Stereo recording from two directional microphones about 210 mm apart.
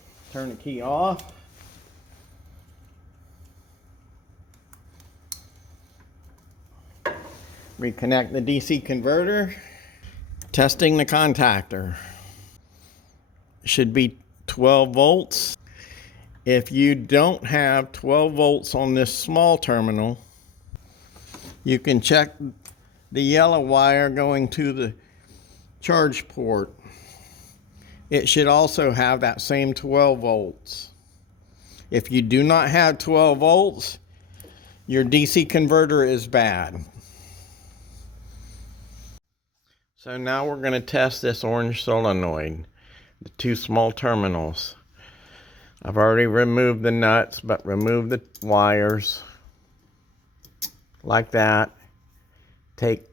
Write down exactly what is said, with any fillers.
Turn the key off. Reconnect the D C converter. Testing the contactor. Should be twelve volts. If you don't have twelve volts on this small terminal, you can check the yellow wire going to the charge port. It should also have that same twelve volts. If you do not have twelve volts, your D C converter is bad. So now we're going to test this orange solenoid, the two small terminals. I've already removed the nuts, but remove the wires like that. Take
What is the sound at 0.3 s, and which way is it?
Speech, 5° left (ahead or behind).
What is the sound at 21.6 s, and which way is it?
A man's voice, 50° left (ahead or behind).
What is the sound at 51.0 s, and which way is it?
Speech, 15° left (ahead or behind).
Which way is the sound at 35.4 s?
45° left (ahead or behind).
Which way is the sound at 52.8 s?
15° left (ahead or behind).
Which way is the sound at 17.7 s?
45° left (ahead or behind).